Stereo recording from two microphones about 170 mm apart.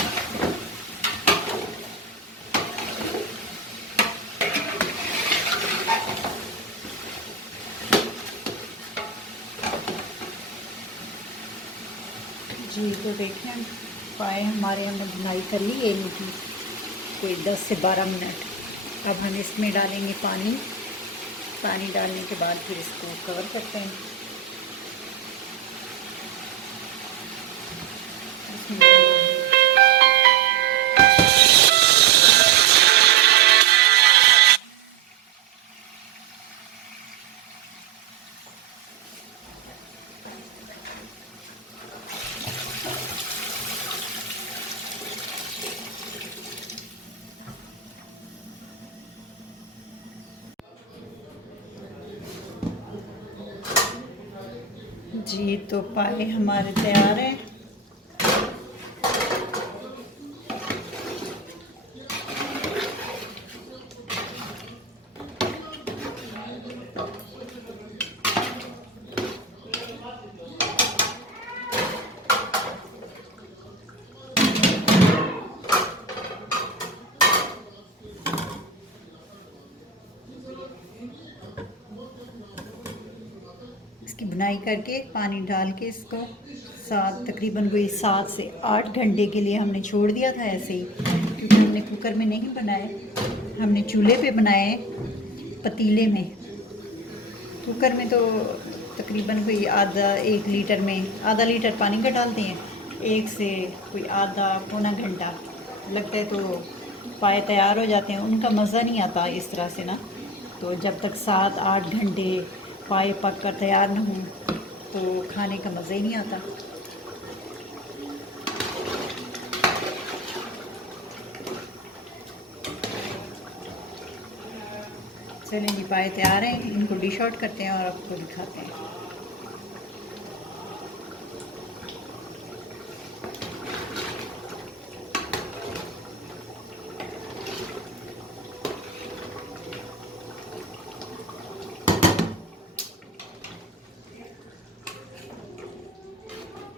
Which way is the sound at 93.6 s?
65° left (ahead or behind).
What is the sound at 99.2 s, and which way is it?
Speech, 60° left (ahead or behind).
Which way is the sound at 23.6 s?
25° left (ahead or behind).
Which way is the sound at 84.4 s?
55° left (ahead or behind).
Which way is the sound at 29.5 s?
75° right (ahead or behind).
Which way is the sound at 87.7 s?
40° left (ahead or behind).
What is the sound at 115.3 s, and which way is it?
Speech, 60° left (ahead or behind).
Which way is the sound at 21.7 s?
55° left (ahead or behind).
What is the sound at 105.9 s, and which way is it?
A woman's voice, 35° left (ahead or behind).